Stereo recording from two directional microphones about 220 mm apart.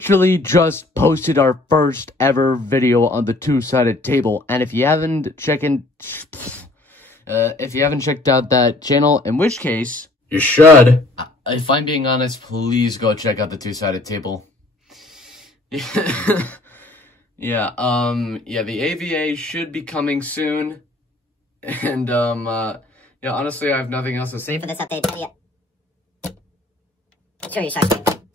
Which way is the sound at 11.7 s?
20° left (ahead or behind).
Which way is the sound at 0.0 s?
10° left (ahead or behind).